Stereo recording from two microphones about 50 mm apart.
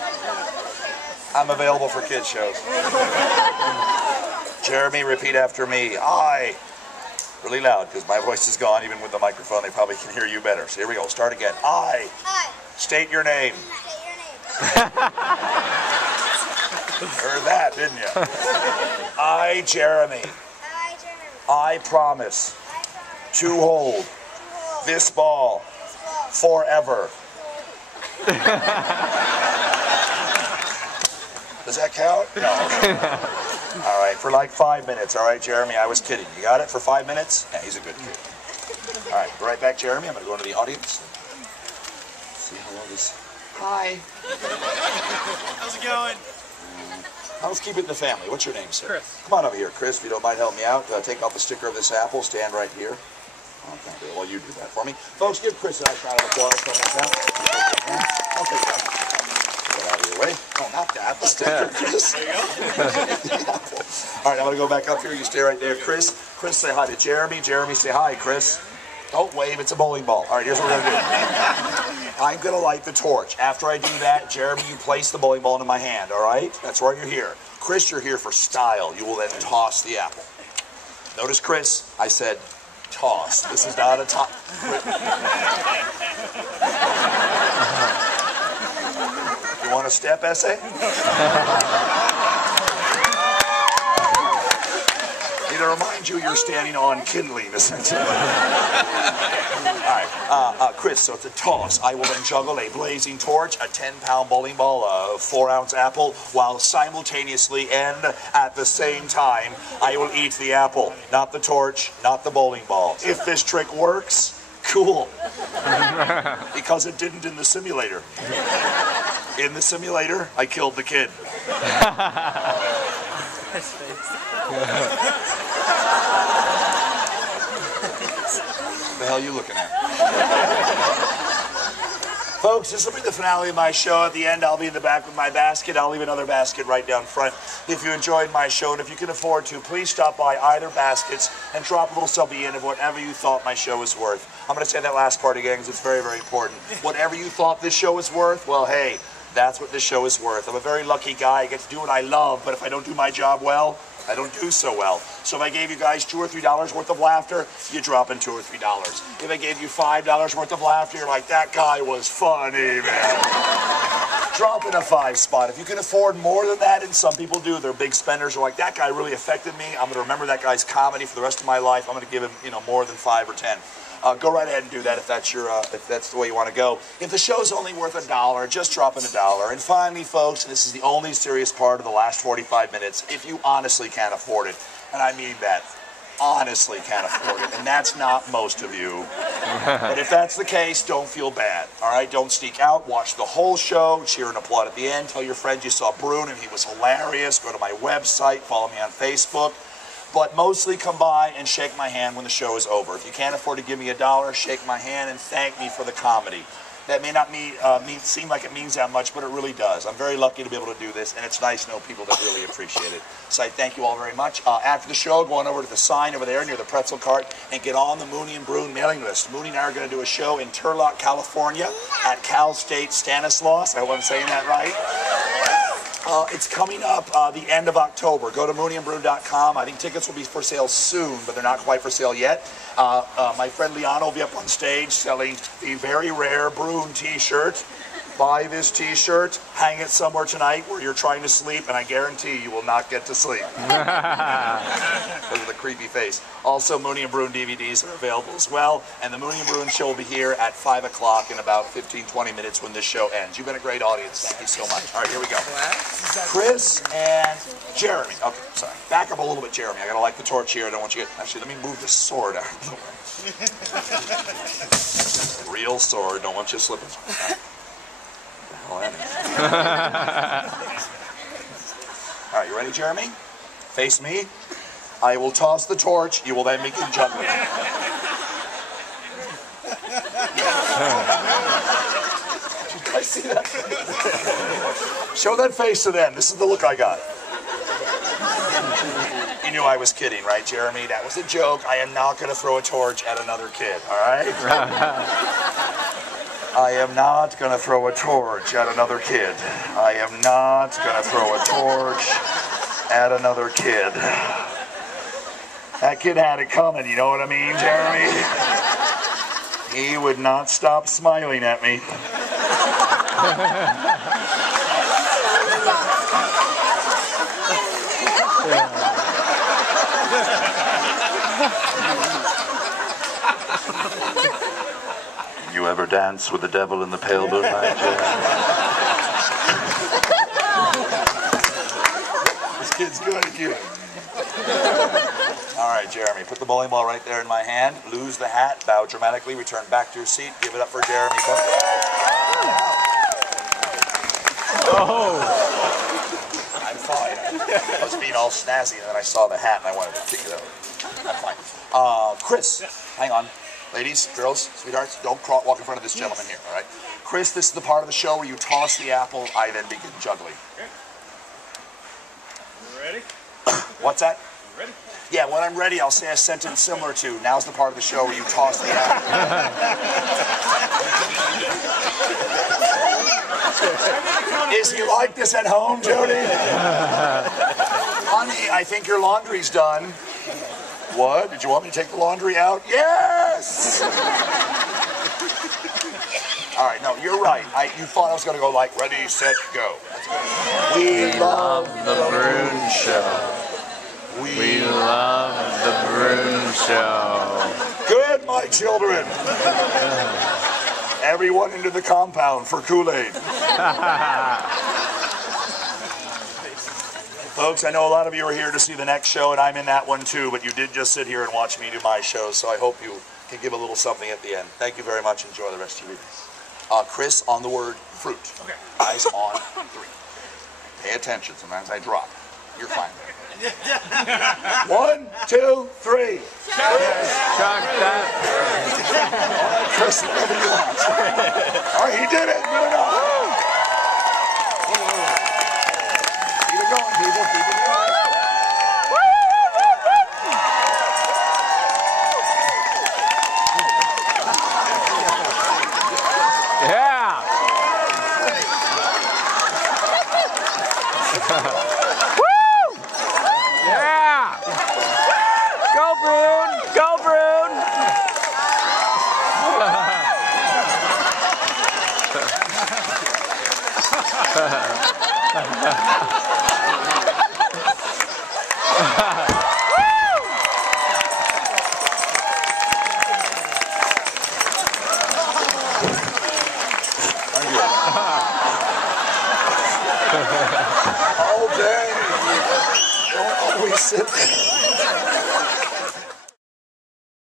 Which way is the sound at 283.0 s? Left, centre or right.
Left.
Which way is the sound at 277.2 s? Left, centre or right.
Right.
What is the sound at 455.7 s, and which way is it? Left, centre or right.
Run, left.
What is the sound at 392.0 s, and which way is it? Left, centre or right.
Speech, left.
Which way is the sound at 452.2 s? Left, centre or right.
Left.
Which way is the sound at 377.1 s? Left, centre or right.
Left.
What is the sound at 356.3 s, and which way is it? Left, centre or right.
A man's voice, centre.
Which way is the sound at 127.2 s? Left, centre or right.
Left.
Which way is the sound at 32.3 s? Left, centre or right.
Right.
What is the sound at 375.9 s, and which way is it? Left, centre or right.
Speech, left.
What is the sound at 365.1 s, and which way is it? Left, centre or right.
Speech, centre.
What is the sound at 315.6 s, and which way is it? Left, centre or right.
Chatter, right.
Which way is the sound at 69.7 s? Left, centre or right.
Left.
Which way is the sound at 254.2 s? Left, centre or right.
Centre.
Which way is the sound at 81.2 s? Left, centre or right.
Left.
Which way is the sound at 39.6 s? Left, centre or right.
Left.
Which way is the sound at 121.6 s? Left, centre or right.
Centre.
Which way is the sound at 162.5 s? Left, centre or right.
Left.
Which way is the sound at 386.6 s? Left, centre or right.
Left.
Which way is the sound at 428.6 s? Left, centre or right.
Left.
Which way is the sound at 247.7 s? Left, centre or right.
Centre.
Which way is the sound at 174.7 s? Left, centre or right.
Centre.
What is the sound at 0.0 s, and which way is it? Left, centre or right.
Chatter, left.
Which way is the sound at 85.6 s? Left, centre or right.
Right.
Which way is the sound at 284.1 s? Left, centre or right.
Left.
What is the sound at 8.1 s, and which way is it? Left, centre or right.
Speech, left.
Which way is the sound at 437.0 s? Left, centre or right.
Left.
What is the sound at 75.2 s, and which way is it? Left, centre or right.
Speech, left.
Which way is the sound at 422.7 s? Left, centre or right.
Left.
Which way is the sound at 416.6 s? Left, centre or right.
Centre.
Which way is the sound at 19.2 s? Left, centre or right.
Centre.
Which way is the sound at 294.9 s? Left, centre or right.
Left.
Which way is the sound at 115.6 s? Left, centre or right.
Left.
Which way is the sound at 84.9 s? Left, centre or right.
Right.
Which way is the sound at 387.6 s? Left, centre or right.
Centre.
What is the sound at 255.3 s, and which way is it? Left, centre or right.
Run, centre.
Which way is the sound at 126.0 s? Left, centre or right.
Right.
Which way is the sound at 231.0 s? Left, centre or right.
Left.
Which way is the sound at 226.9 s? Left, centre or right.
Centre.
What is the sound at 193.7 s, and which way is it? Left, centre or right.
Speech, left.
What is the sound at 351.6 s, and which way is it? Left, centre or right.
A man's voice, centre.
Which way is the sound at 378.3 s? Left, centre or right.
Centre.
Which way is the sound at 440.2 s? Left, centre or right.
Left.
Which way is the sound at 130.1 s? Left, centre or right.
Left.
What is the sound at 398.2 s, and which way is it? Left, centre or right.
A man's voice, centre.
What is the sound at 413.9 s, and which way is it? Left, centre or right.
Speech, centre.